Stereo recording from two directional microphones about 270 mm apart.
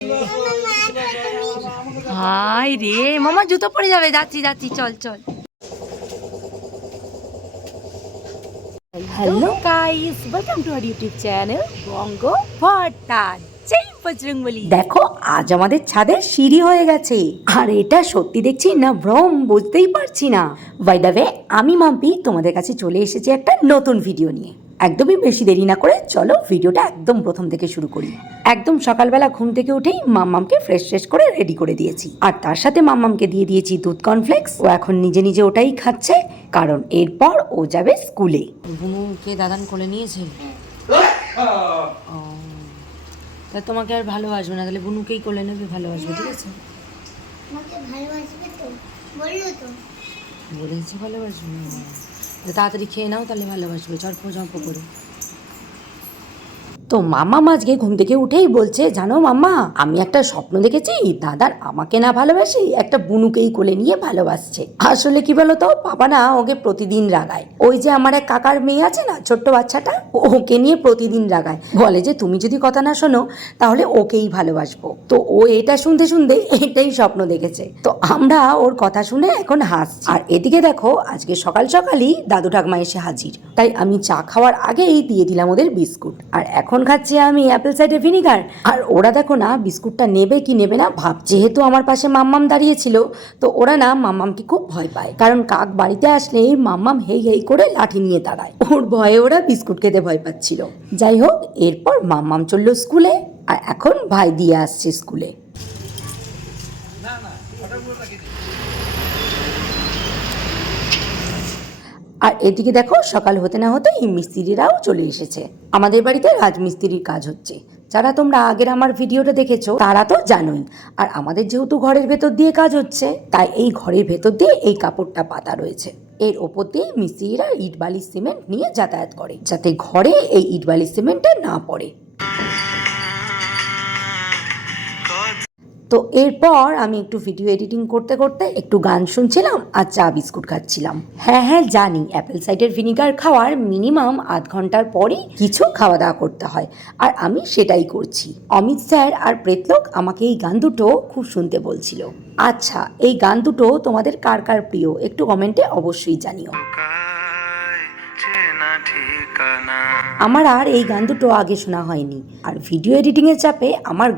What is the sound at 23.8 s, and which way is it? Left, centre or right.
A woman's voice, centre.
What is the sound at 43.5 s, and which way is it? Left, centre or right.
A woman's voice, centre.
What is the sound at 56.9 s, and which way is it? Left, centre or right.
A woman's voice, centre.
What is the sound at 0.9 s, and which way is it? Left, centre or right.
Child singing, centre.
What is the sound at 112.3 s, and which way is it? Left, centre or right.
A woman's voice, centre.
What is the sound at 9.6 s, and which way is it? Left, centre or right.
A woman's voice, centre.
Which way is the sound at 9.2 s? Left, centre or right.
Centre.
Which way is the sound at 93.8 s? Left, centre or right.
Centre.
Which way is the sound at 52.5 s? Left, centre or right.
Centre.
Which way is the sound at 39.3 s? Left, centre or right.
Left.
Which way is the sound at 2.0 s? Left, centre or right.
Centre.